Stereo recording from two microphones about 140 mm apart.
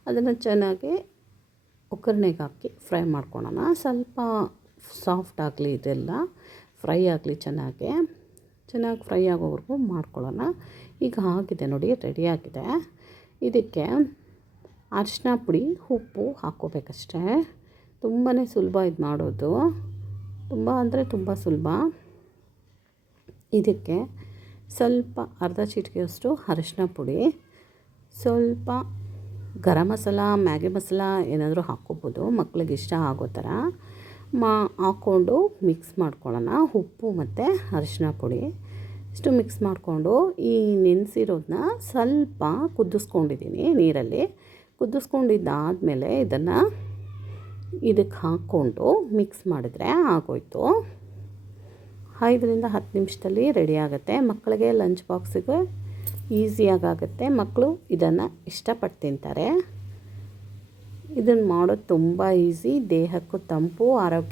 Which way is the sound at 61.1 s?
15° right (ahead or behind).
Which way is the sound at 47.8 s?
15° right (ahead or behind).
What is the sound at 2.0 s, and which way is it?
A woman's voice, 20° right (ahead or behind).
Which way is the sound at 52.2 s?
15° right (ahead or behind).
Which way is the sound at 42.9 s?
15° right (ahead or behind).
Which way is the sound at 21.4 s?
15° right (ahead or behind).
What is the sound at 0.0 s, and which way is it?
A woman's voice, 20° right (ahead or behind).